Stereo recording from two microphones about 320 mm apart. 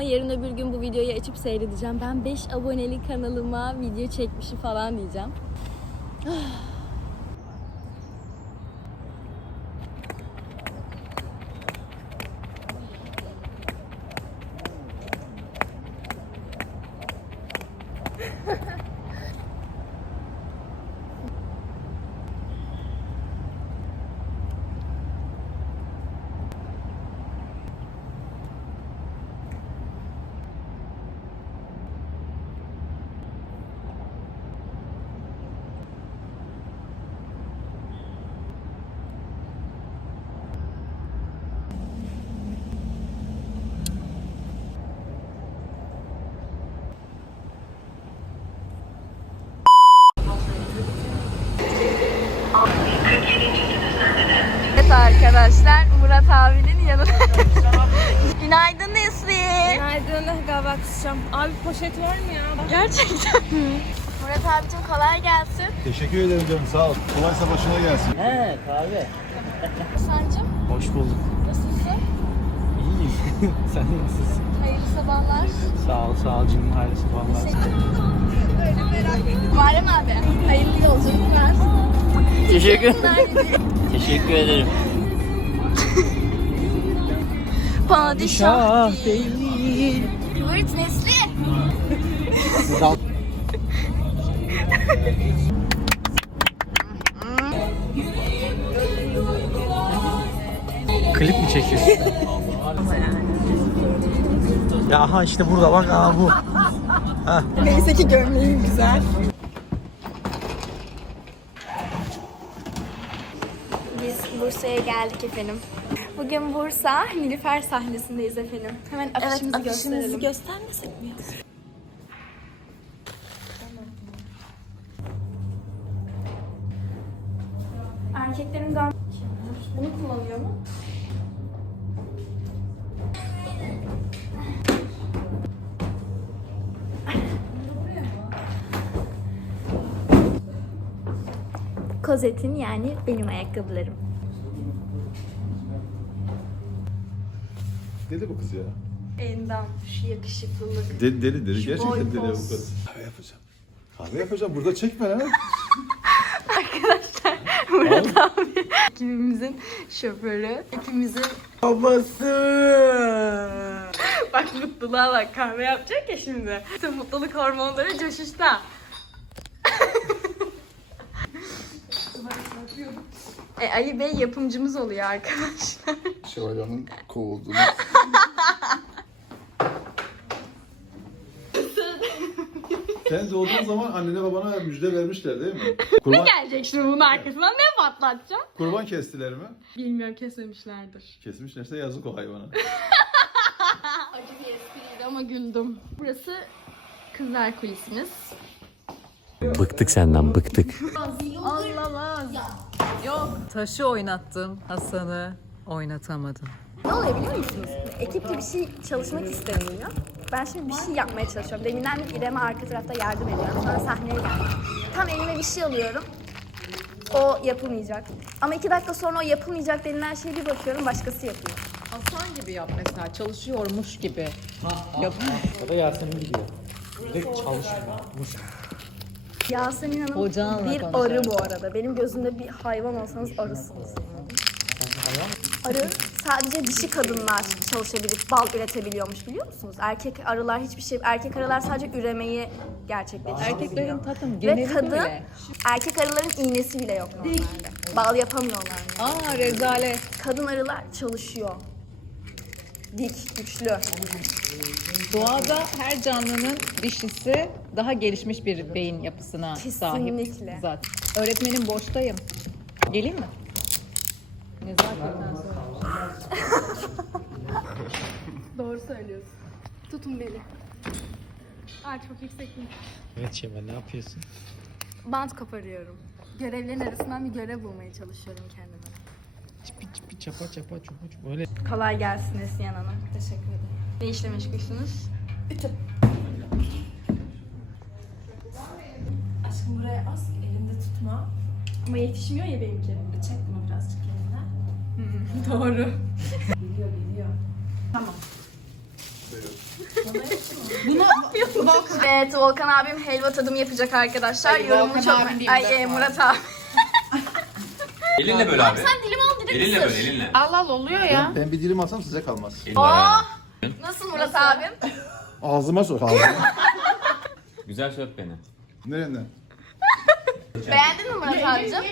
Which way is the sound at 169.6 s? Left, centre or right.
Centre.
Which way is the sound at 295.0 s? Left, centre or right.
Centre.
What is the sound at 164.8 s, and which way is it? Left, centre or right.
A woman's voice, centre.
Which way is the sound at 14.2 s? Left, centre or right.
Centre.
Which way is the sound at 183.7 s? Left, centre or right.
Centre.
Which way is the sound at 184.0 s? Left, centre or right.
Centre.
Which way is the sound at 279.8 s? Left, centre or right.
Centre.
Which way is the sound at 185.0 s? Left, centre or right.
Centre.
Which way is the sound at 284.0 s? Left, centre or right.
Centre.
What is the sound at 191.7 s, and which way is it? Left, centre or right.
A woman's voice, centre.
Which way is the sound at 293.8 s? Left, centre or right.
Centre.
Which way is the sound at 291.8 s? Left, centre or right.
Centre.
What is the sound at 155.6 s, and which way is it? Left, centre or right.
Laughter, centre.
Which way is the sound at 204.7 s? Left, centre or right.
Centre.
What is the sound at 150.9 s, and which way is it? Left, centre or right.
A woman's voice, centre.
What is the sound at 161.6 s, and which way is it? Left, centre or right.
Speech, centre.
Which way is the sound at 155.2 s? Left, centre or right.
Centre.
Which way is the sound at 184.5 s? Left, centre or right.
Centre.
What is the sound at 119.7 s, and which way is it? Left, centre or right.
A woman's voice, centre.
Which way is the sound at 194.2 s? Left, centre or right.
Centre.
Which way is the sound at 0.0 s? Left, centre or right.
Centre.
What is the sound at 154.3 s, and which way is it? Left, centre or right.
A woman's voice, centre.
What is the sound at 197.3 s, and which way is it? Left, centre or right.
Speech, centre.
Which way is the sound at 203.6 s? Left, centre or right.
Centre.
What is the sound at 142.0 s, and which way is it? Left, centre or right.
A woman's voice, centre.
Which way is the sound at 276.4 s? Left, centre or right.
Centre.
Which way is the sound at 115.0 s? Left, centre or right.
Centre.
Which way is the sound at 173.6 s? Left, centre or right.
Centre.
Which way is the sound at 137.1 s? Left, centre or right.
Centre.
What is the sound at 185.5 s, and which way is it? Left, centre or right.
Speech, centre.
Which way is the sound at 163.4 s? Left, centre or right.
Centre.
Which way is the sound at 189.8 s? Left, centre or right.
Centre.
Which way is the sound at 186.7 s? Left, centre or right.
Centre.